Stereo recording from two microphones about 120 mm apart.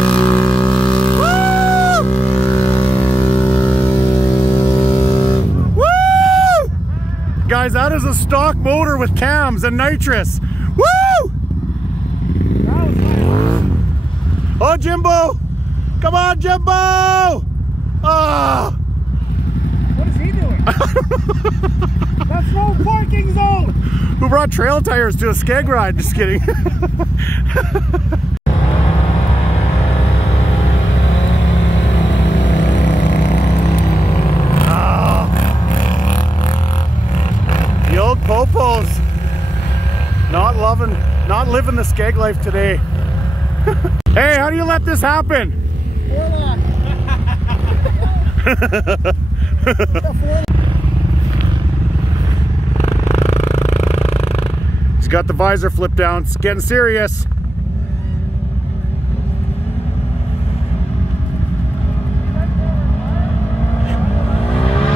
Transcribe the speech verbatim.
Guys, that is a stock motor with cams and nitrous. Woo! Oh, Jimbo! Come on, Jimbo! Ah! What is he doing? That's no parking zone! Who brought trail tires to a skeg ride? Just kidding. Popos, not loving, not living the skeg life today. Hey, how do you let this happen? He's got the visor flipped down. It's getting serious.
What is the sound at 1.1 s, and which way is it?
Music, 10° left (ahead or behind).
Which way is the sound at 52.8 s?
65° left (ahead or behind).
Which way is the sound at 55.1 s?
25° left (ahead or behind).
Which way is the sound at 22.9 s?
90° left.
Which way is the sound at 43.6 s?
5° left (ahead or behind).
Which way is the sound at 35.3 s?
90° left.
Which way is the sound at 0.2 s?
15° left (ahead or behind).